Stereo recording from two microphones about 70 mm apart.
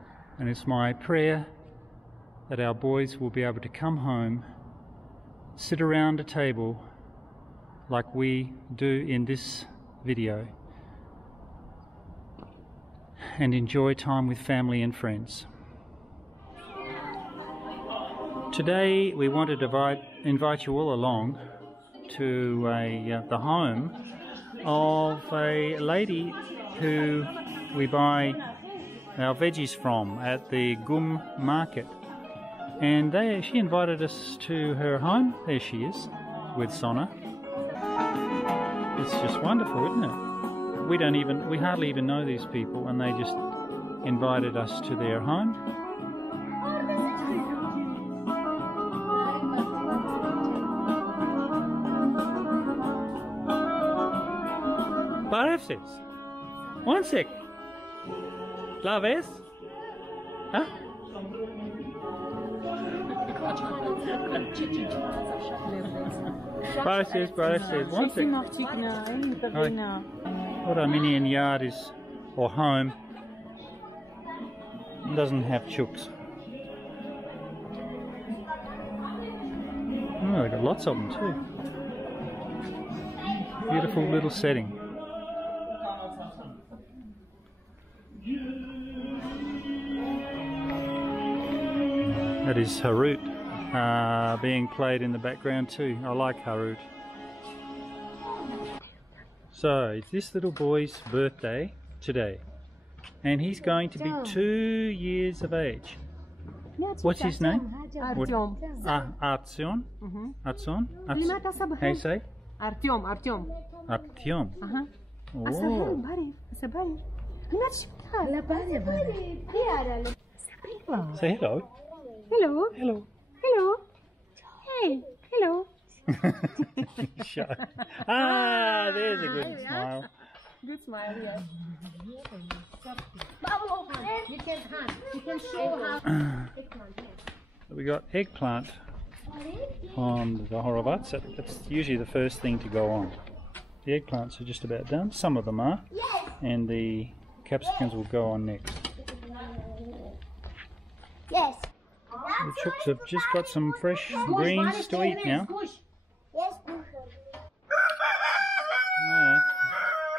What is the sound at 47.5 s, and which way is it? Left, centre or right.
Music, left.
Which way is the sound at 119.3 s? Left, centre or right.
Left.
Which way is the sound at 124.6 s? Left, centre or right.
Left.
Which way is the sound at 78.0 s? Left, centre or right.
Left.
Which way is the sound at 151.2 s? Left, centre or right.
Left.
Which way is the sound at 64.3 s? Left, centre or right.
Centre.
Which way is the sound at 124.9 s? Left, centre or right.
Left.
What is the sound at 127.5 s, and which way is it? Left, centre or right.
A woman's voice, left.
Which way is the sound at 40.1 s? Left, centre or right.
Left.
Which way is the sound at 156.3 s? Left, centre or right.
Right.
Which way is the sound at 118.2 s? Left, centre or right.
Right.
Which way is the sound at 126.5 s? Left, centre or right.
Centre.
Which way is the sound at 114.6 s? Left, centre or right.
Left.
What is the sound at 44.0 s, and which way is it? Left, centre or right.
Speech, centre.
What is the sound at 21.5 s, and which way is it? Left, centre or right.
Music, left.